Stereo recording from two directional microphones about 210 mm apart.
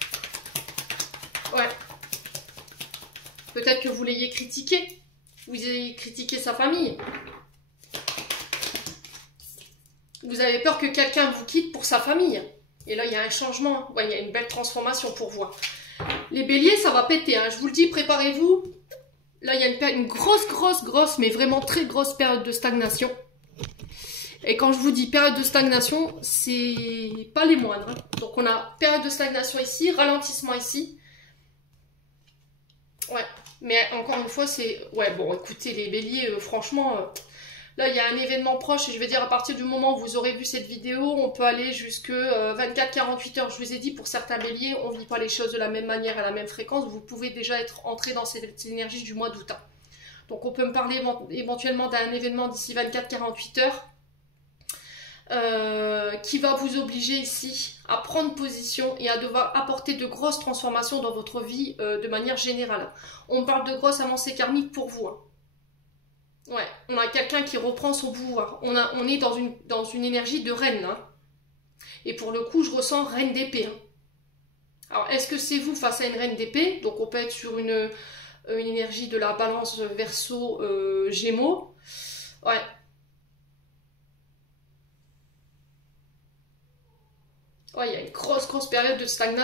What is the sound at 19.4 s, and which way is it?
A woman's voice, 50° left (ahead or behind).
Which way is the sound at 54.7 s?
50° left (ahead or behind).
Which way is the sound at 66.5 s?
50° left (ahead or behind).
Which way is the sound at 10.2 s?
50° left (ahead or behind).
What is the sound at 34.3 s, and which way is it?
A woman's voice, 45° left (ahead or behind).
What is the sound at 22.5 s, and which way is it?
A woman's voice, 45° left (ahead or behind).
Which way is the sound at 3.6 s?
50° left (ahead or behind).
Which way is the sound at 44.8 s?
45° left (ahead or behind).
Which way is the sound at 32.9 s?
45° left (ahead or behind).